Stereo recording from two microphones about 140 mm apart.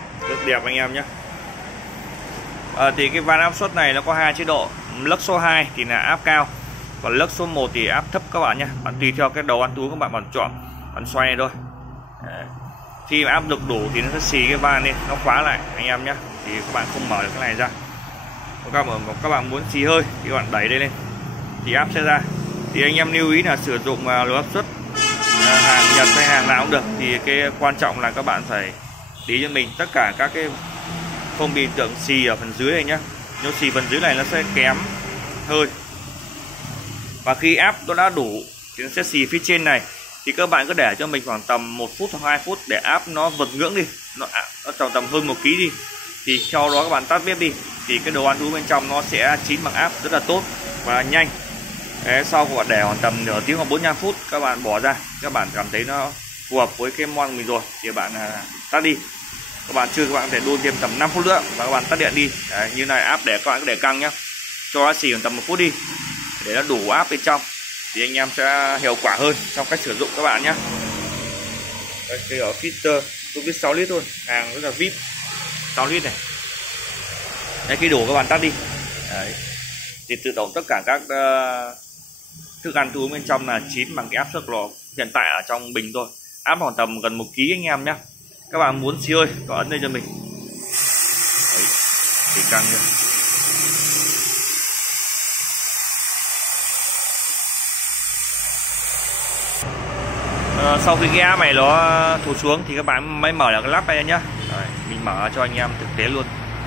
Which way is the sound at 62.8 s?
5° left (ahead or behind).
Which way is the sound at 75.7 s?
10° left (ahead or behind).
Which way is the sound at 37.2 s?
Centre (ahead or behind).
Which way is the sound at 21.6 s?
5° right (ahead or behind).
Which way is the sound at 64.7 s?
5° left (ahead or behind).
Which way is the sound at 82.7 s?
Centre (ahead or behind).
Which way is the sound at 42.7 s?
5° right (ahead or behind).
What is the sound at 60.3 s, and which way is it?
Speech, 5° right (ahead or behind).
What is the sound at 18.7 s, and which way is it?
Speech, centre (ahead or behind).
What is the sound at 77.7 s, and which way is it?
Speech, centre (ahead or behind).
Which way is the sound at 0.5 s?
5° right (ahead or behind).